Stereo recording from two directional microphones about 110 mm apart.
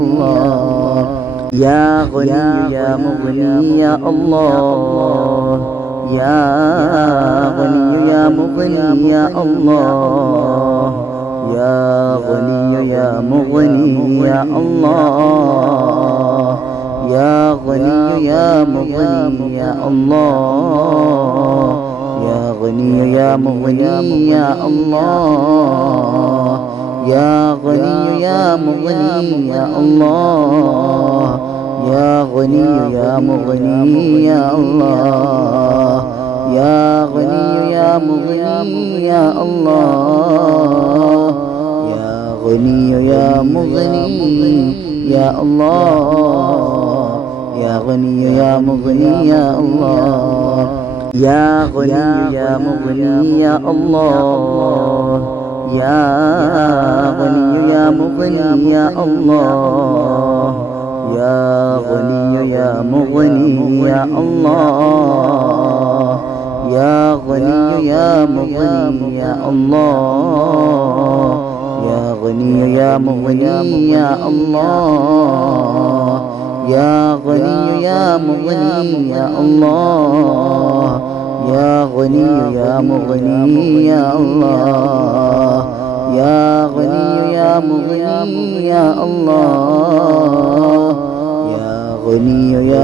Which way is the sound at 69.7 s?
30° right (ahead or behind).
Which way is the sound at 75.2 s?
20° right (ahead or behind).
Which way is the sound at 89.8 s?
5° right (ahead or behind).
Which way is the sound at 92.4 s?
35° right (ahead or behind).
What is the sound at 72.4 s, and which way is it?
Mantra, 30° right (ahead or behind).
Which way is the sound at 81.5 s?
30° right (ahead or behind).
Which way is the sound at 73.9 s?
30° right (ahead or behind).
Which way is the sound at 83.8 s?
30° right (ahead or behind).